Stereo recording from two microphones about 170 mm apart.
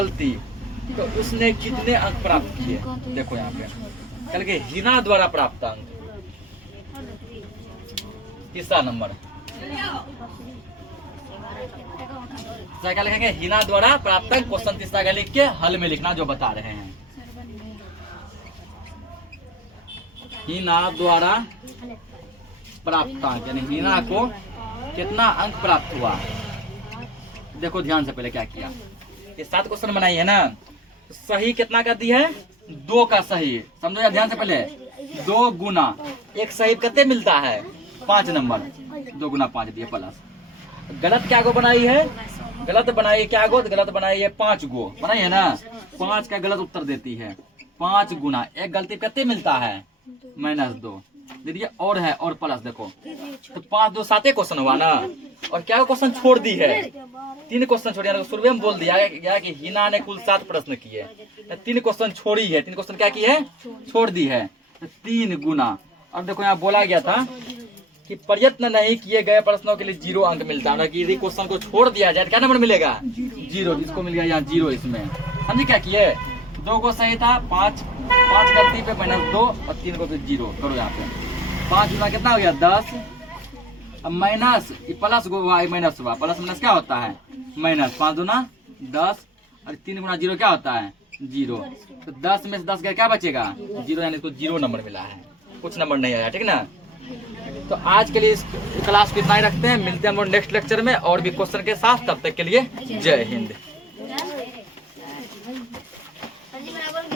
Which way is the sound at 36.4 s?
35° right (ahead or behind).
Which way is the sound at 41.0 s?
30° right (ahead or behind).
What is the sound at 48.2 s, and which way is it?
Speech, 15° right (ahead or behind).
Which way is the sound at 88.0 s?
15° right (ahead or behind).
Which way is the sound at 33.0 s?
25° right (ahead or behind).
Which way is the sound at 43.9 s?
35° right (ahead or behind).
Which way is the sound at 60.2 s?
45° right (ahead or behind).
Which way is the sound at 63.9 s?
20° right (ahead or behind).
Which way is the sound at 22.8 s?
25° right (ahead or behind).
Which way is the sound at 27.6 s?
25° right (ahead or behind).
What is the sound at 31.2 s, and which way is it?
Speech, 50° right (ahead or behind).